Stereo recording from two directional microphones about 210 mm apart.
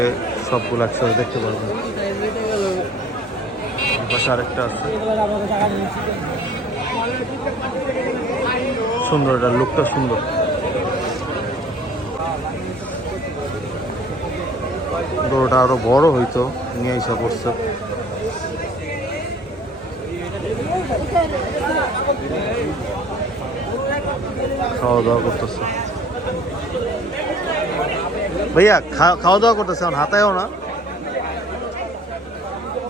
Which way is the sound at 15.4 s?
15° left (ahead or behind).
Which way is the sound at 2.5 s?
25° left (ahead or behind).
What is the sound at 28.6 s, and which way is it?
A man's voice, 15° left (ahead or behind).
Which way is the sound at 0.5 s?
10° left (ahead or behind).